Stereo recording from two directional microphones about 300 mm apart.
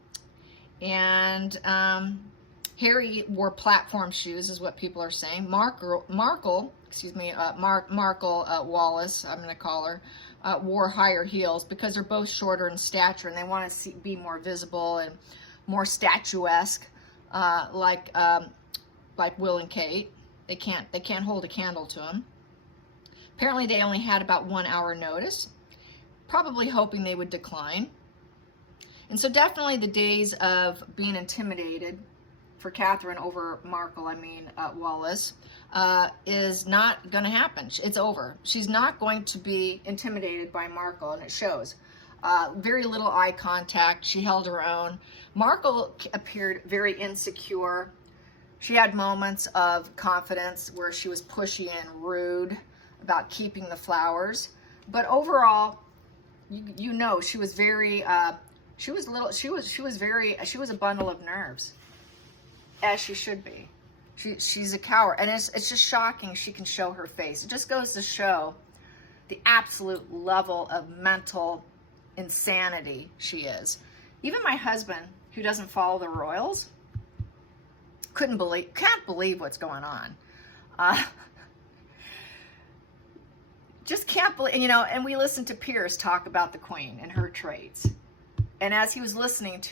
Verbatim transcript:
And um, Harry wore platform shoes, is what people are saying. Markle, Markle excuse me, uh, Mar Markle uh, Wallace, I'm going to call her, uh, wore higher heels because they're both shorter in stature and they want to see, be more visible and more statuesque, uh, like um, like Will and Kate. They can't they can't hold a candle to them. Apparently, they only had about one hour notice, probably hoping they would decline. And so, definitely, the days of being intimidated for Catherine over Markle, I mean uh, Wallace, uh, is not going to happen. It's over. She's not going to be intimidated by Markle, and it shows. Uh, very little eye contact. She held her own. Markle appeared very insecure. She had moments of confidence where she was pushy and rude about keeping the flowers. But overall, you, you know, she was very, uh, she was little, she was, she was very, she was a bundle of nerves, as she should be. She, she's a coward. And it's, it's just shocking she can show her face. It just goes to show the absolute level of mental insanity she is. Even my husband, who doesn't follow the royals, couldn't believe, can't believe what's going on. Uh, just can't believe, you know, and we listened to Piers talk about the Queen and her traits. And as he was listening to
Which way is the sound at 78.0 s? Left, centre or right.
Centre.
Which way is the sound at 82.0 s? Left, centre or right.
Centre.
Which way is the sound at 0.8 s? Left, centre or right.
Centre.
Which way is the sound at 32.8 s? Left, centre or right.
Centre.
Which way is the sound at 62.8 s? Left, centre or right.
Centre.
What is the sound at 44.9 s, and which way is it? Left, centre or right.
Speech, centre.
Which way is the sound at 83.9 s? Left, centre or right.
Centre.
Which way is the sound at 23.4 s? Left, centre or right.
Centre.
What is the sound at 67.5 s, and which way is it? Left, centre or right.
A woman's voice, centre.